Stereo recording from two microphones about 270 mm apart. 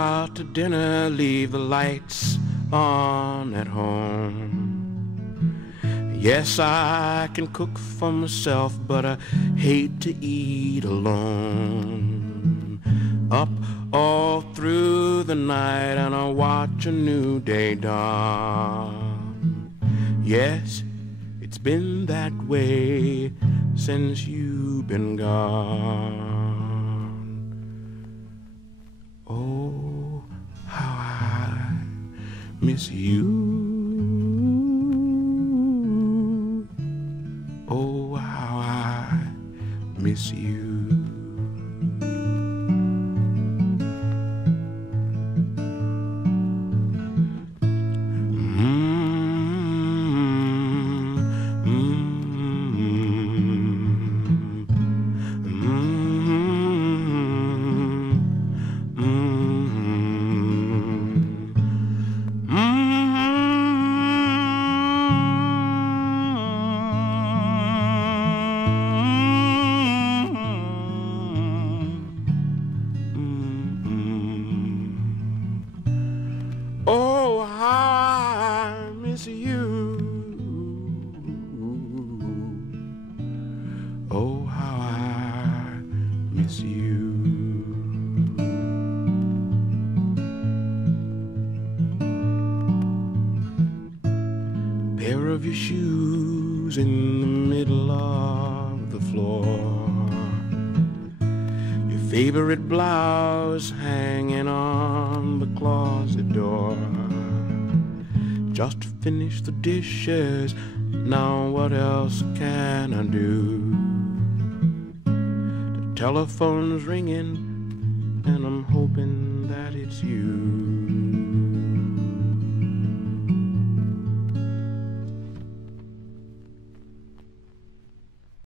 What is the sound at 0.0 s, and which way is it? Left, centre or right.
Music, centre.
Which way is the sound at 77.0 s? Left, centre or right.
Left.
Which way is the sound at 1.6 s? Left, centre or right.
Centre.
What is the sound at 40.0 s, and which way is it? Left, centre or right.
Music, centre.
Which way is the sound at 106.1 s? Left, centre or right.
Centre.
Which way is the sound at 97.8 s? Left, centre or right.
Left.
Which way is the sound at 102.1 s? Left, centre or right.
Centre.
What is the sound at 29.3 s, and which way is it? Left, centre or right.
Music, left.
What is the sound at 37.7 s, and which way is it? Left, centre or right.
Music, left.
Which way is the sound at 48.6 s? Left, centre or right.
Centre.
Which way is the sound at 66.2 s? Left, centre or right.
Centre.